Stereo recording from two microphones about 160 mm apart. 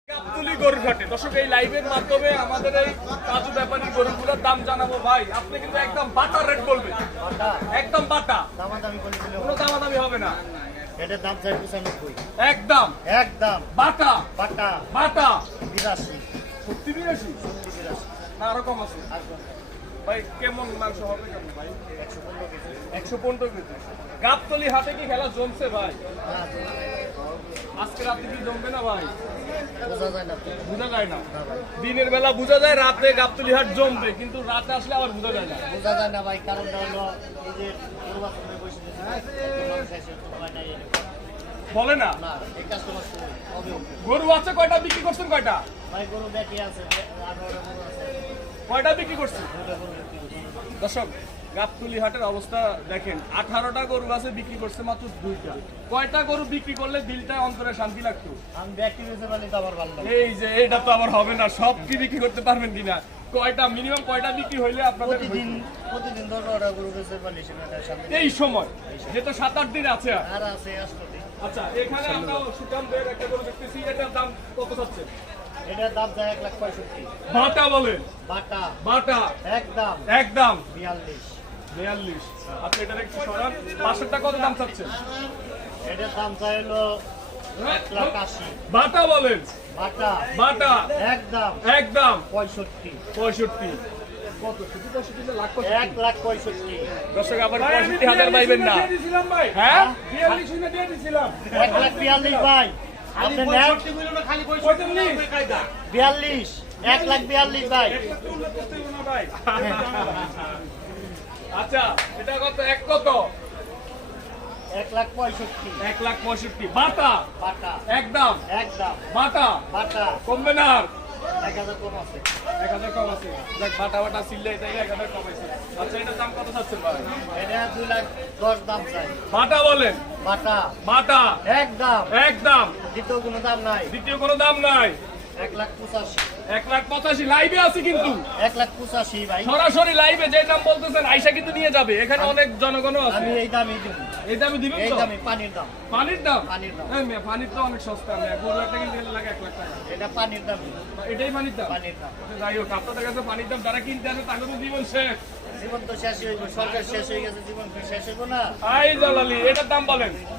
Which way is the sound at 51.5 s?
20° right (ahead or behind).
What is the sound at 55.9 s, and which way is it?
A man's voice, 25° right (ahead or behind).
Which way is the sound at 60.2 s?
20° right (ahead or behind).